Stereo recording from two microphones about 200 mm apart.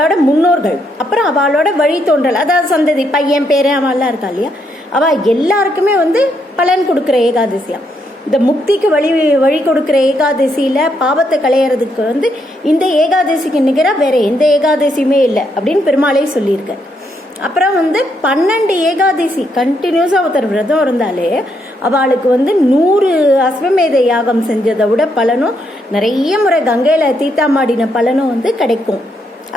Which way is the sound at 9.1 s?
10° right (ahead or behind).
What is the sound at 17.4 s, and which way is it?
A woman's voice, 5° right (ahead or behind).